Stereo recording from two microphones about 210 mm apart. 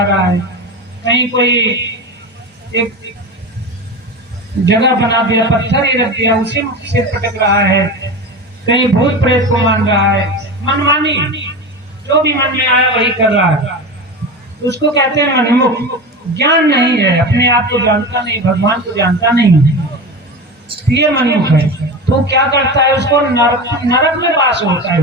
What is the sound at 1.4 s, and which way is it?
A man's voice, 55° right (ahead or behind).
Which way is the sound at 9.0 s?
60° right (ahead or behind).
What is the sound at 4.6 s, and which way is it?
A man's voice, 55° right (ahead or behind).